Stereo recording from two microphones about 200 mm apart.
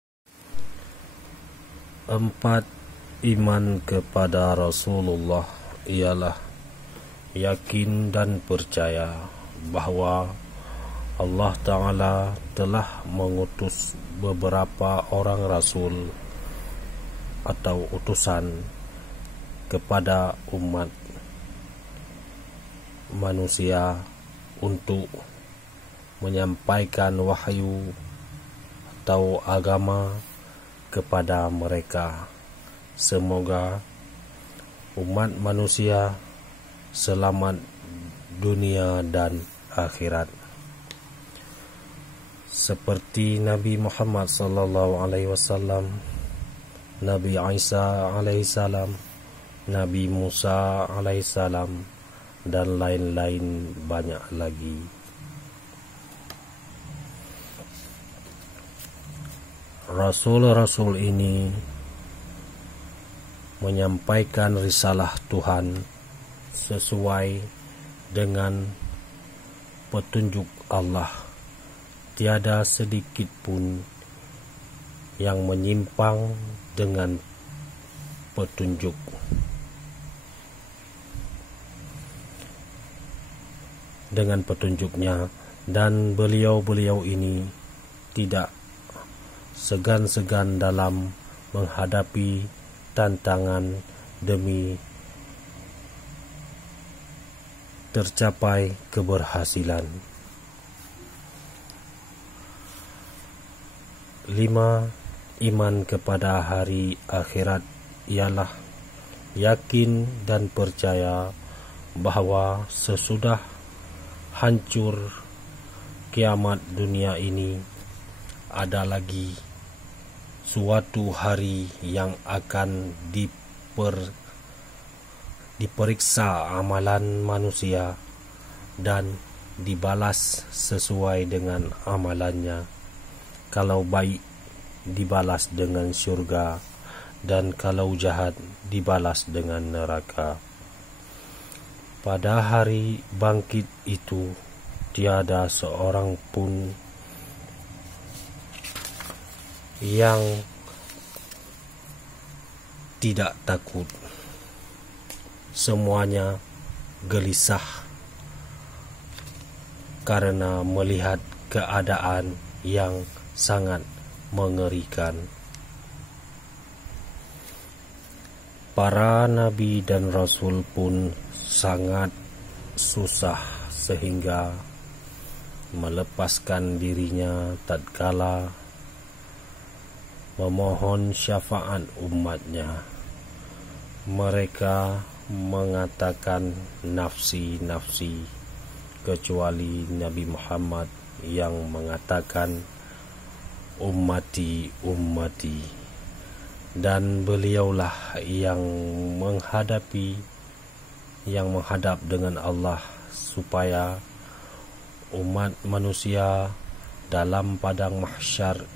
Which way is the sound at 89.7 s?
15° left (ahead or behind).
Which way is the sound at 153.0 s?
Centre (ahead or behind).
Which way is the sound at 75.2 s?
15° left (ahead or behind).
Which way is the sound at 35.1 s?
15° left (ahead or behind).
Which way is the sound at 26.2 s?
15° left (ahead or behind).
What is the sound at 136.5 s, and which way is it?
Speech, centre (ahead or behind).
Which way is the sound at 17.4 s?
15° left (ahead or behind).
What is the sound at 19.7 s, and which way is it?
Speech, 10° left (ahead or behind).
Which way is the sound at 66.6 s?
10° left (ahead or behind).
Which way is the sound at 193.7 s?
Centre (ahead or behind).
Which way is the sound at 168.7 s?
5° left (ahead or behind).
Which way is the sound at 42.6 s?
10° left (ahead or behind).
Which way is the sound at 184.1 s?
5° left (ahead or behind).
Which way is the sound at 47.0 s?
15° left (ahead or behind).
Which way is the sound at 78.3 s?
5° left (ahead or behind).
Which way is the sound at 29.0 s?
25° left (ahead or behind).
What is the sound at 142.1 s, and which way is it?
A man's voice, 5° left (ahead or behind).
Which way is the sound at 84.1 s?
10° left (ahead or behind).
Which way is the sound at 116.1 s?
10° left (ahead or behind).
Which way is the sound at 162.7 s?
Centre (ahead or behind).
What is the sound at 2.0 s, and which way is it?
Speech, 10° left (ahead or behind).